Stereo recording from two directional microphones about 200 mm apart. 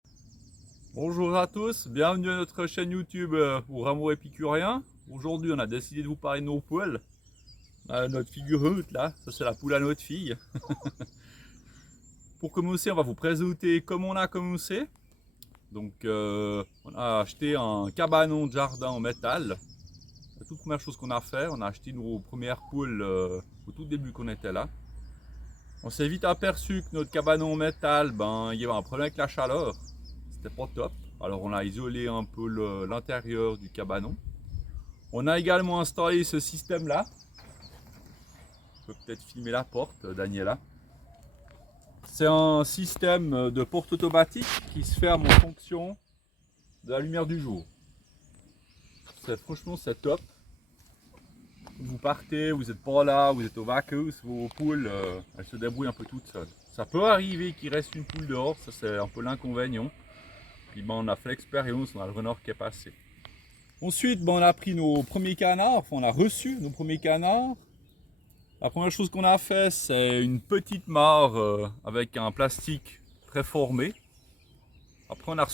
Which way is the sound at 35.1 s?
5° right (ahead or behind).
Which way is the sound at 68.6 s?
40° left (ahead or behind).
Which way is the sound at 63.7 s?
45° left (ahead or behind).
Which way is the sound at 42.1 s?
20° left (ahead or behind).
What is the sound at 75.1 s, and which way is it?
Speech, 5° left (ahead or behind).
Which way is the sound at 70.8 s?
Centre (ahead or behind).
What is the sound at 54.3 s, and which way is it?
Speech, centre (ahead or behind).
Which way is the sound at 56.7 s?
5° left (ahead or behind).